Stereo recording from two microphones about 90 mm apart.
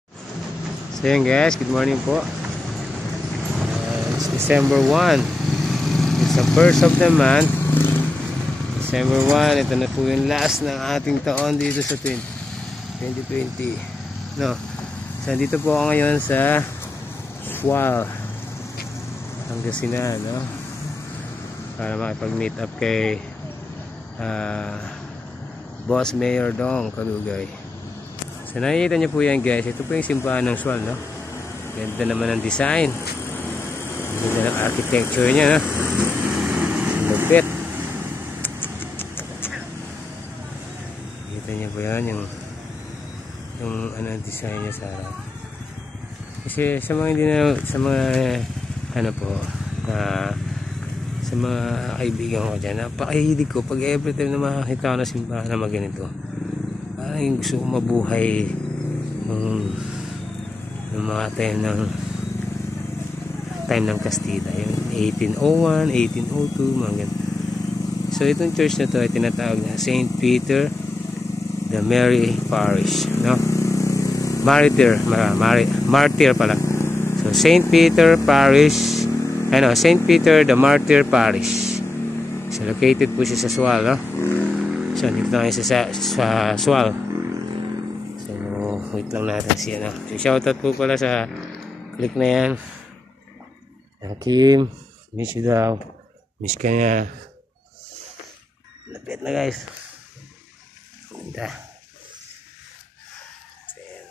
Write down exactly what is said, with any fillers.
So yun guys, good morning po. uh, It's December first. It's the first of the month, December first. Ito na po yung last ng ating taon dito sa twenty twenty. No, so dito po ako ngayon sa Sual, Pangasinan, no? Para makipag-meet up kay uh, Boss Mayor Dong Kalugay. So nakikita nyo po yan guys, ito po yung simbahan ng Sual, no? Ganda naman ang design, ganda ng architecture nya, no? Lupit. Nakikita nyo po yan, yung yung ano, design nya sa harap. Kasi sa mga hindi na, sa mga ano po, uh, sa mga kaibigan ko dyan, napakahilig ko pag every time na makakita ko na simbahan na maganito. Parang gusto ko mabuhay nung, nung mga time ng time ng Kastila, yung eighteen oh one, eighteen oh two, mga ganun. So itong church na to ay tinatawag na Saint Peter the Mary Parish, no? Martyr, Mar Martyr pala. So Saint Peter Parish, ano, Saint Peter the Martyr Parish. So located po siya sa Sual, no? So dito tayo sa, sa, sa Sual. So wait lang natin siya, no? So shoutout po pala sa click na yan. Kim, miss you daw. Miss ka niya. Lapit na guys. Ganda.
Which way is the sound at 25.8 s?
5° left (ahead or behind).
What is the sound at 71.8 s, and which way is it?
Speech, centre (ahead or behind).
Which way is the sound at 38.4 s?
25° left (ahead or behind).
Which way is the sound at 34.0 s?
25° left (ahead or behind).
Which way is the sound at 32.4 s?
10° left (ahead or behind).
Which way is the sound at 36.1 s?
15° right (ahead or behind).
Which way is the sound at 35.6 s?
30° left (ahead or behind).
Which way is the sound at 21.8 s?
15° left (ahead or behind).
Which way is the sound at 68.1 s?
5° left (ahead or behind).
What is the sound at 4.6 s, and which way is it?
Speech, centre (ahead or behind).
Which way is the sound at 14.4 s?
Centre (ahead or behind).